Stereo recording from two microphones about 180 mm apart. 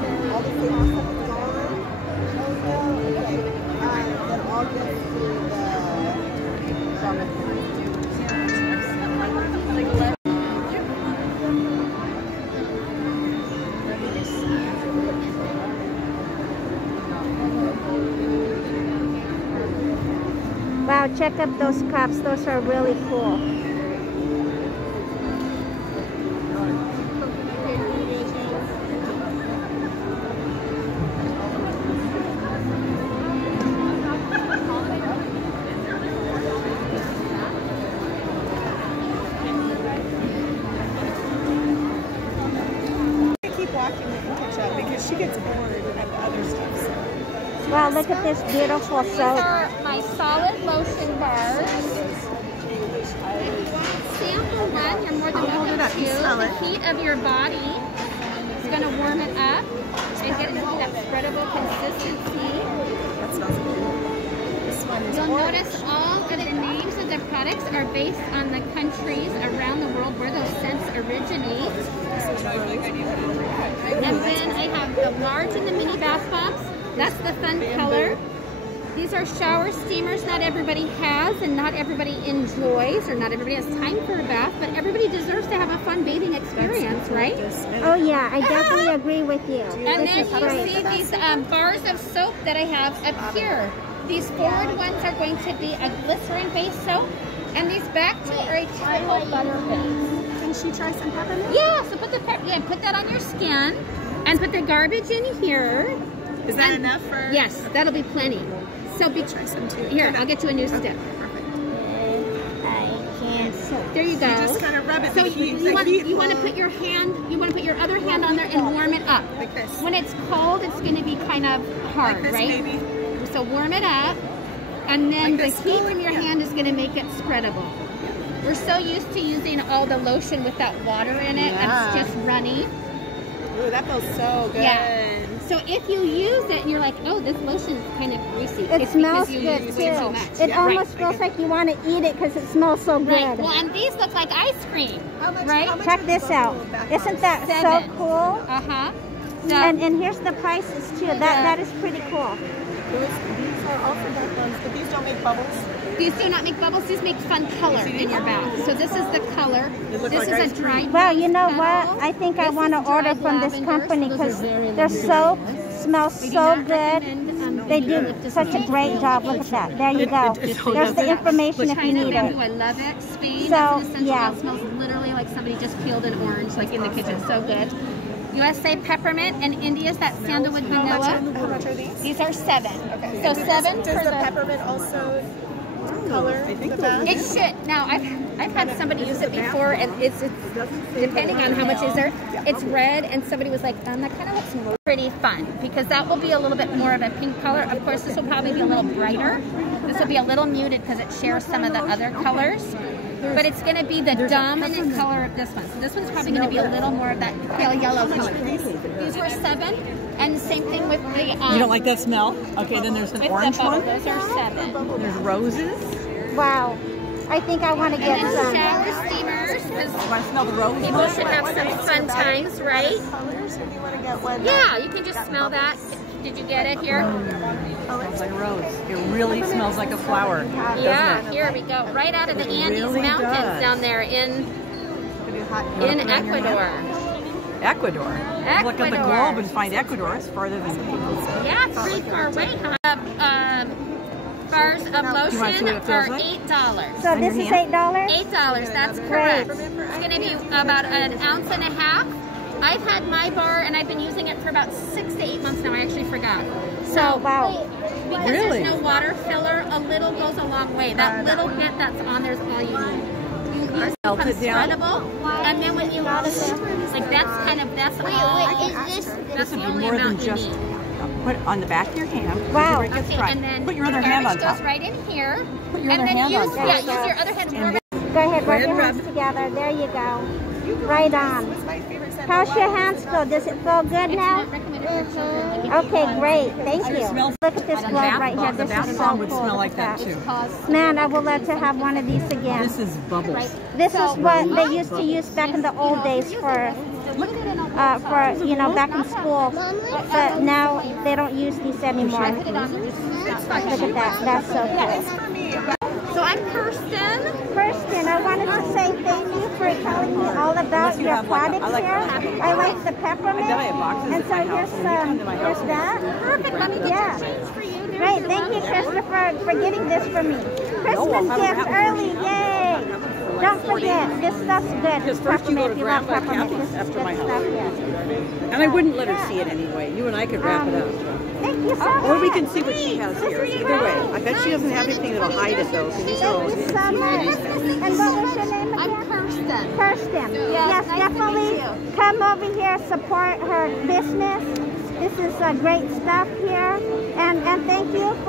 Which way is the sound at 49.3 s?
70° right (ahead or behind).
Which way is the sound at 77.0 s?
50° right (ahead or behind).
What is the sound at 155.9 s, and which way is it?
Speech, 55° right (ahead or behind).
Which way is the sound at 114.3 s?
80° right.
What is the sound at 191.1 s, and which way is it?
Speech, 70° right (ahead or behind).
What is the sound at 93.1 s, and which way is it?
A woman's voice, 55° right (ahead or behind).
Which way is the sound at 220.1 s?
25° left (ahead or behind).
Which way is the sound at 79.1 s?
75° right (ahead or behind).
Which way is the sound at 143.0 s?
35° right (ahead or behind).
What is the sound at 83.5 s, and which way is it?
A woman's voice, 60° right (ahead or behind).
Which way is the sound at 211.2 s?
35° right (ahead or behind).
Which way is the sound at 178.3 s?
75° right (ahead or behind).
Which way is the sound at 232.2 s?
80° right.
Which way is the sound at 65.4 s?
60° right (ahead or behind).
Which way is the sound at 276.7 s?
55° right (ahead or behind).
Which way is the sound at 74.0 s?
80° right.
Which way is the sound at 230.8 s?
80° right.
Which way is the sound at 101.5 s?
25° right (ahead or behind).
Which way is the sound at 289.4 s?
20° right (ahead or behind).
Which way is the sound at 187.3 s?
65° right (ahead or behind).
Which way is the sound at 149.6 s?
5° right (ahead or behind).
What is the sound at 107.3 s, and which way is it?
A woman's voice, 50° right (ahead or behind).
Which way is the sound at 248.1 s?
80° right.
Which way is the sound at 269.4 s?
85° right.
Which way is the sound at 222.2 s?
85° right.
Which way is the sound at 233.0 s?
85° right.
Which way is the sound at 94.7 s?
50° right (ahead or behind).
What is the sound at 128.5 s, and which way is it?
A woman's voice, 55° right (ahead or behind).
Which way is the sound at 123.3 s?
45° right (ahead or behind).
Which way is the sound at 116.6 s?
40° right (ahead or behind).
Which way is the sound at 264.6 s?
90° right.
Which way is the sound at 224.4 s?
90° right.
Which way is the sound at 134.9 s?
55° right (ahead or behind).